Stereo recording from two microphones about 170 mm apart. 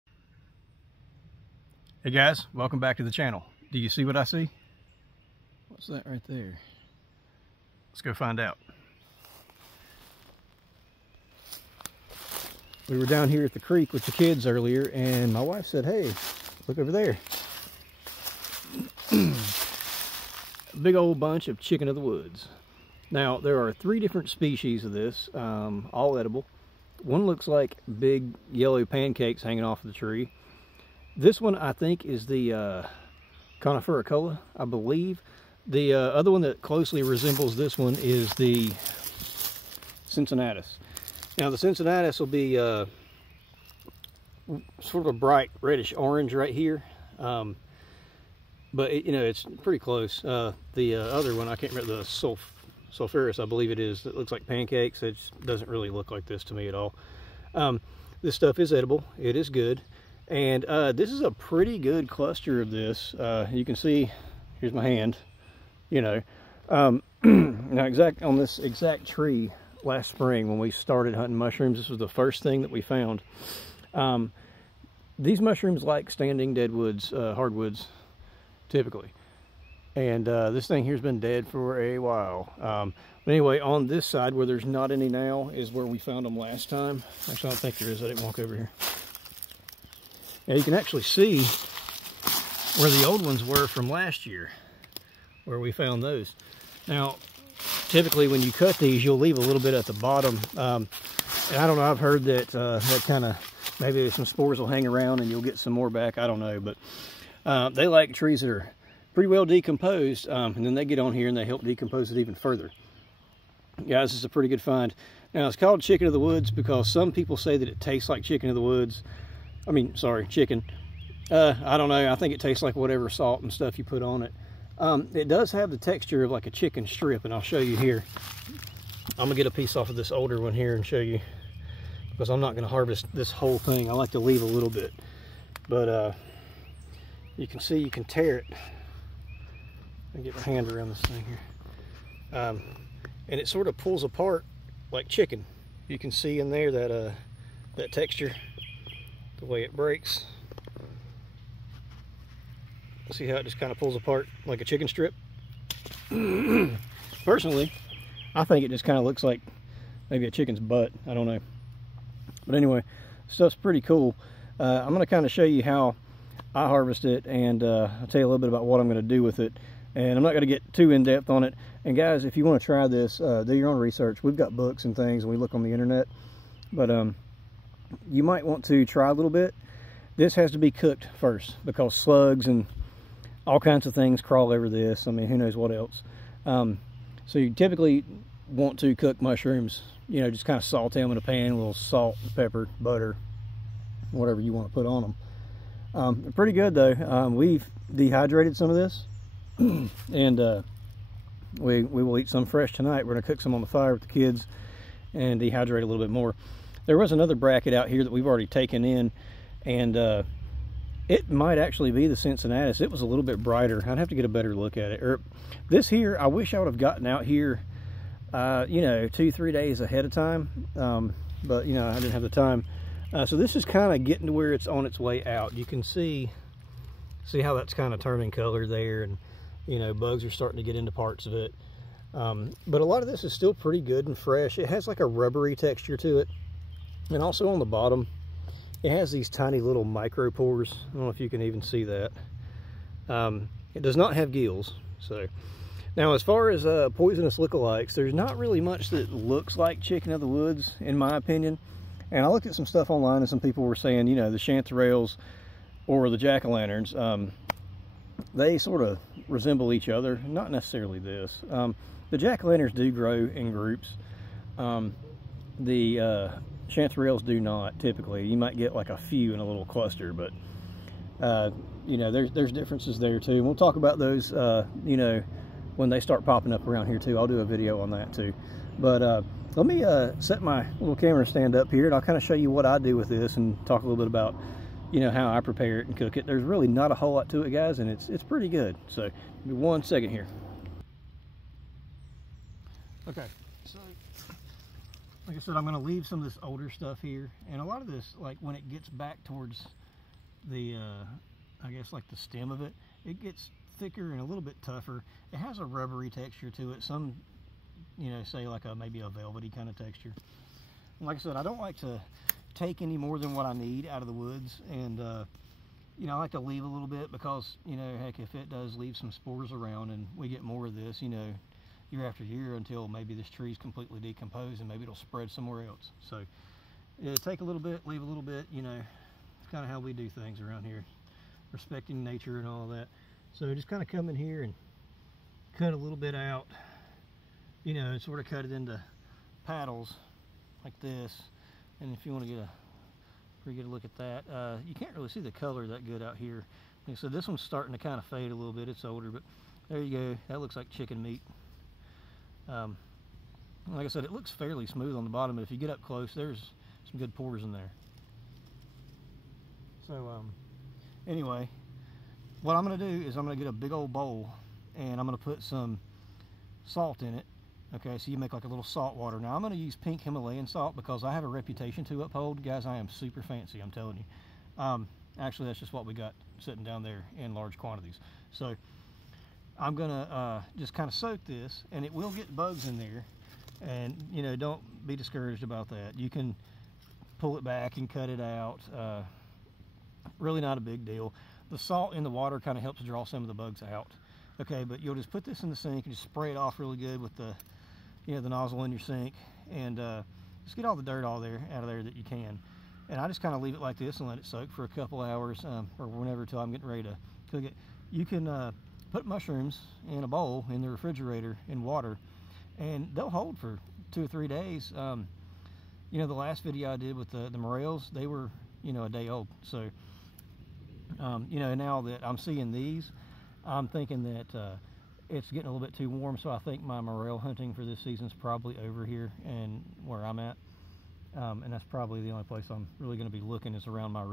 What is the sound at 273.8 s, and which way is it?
Speech, 20° left (ahead or behind).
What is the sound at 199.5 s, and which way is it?
Speech, 35° left (ahead or behind).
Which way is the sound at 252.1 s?
15° left (ahead or behind).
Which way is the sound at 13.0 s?
10° left (ahead or behind).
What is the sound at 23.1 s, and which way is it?
Speech, 10° right (ahead or behind).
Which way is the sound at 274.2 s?
15° left (ahead or behind).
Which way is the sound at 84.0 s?
15° right (ahead or behind).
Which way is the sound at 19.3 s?
Centre (ahead or behind).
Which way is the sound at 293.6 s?
25° right (ahead or behind).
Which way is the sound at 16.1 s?
Centre (ahead or behind).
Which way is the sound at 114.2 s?
Centre (ahead or behind).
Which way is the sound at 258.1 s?
15° left (ahead or behind).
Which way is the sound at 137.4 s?
5° right (ahead or behind).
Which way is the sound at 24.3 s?
Centre (ahead or behind).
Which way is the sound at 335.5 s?
Centre (ahead or behind).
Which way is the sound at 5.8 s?
30° right (ahead or behind).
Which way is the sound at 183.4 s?
10° left (ahead or behind).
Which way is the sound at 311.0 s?
5° right (ahead or behind).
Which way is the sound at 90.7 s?
10° left (ahead or behind).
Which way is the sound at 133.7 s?
35° left (ahead or behind).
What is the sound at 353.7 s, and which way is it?
Speech, 5° left (ahead or behind).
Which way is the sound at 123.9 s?
20° left (ahead or behind).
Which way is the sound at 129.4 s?
5° right (ahead or behind).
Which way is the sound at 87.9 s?
5° left (ahead or behind).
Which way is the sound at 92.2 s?
15° left (ahead or behind).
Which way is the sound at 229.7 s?
25° left (ahead or behind).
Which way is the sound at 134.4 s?
Centre (ahead or behind).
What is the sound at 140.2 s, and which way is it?
Speech, 5° right (ahead or behind).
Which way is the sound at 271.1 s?
20° left (ahead or behind).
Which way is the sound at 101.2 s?
15° left (ahead or behind).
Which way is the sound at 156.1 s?
Centre (ahead or behind).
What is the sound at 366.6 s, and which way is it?
Speech, centre (ahead or behind).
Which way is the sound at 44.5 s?
5° right (ahead or behind).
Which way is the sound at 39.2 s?
30° right (ahead or behind).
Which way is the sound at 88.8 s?
15° right (ahead or behind).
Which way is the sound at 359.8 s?
15° right (ahead or behind).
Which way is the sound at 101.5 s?
5° left (ahead or behind).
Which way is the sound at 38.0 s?
10° right (ahead or behind).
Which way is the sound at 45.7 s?
5° right (ahead or behind).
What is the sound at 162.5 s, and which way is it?
Speech, 10° left (ahead or behind).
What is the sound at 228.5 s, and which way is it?
Speech, 10° left (ahead or behind).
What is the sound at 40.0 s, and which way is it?
Speech, 10° right (ahead or behind).